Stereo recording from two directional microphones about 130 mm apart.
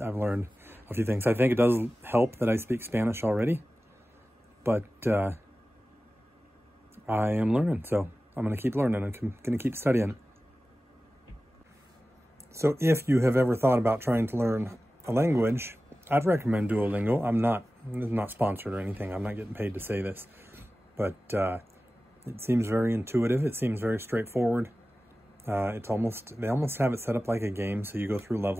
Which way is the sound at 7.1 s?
15° right (ahead or behind).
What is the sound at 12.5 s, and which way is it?
Speech, 20° right (ahead or behind).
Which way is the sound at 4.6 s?
15° right (ahead or behind).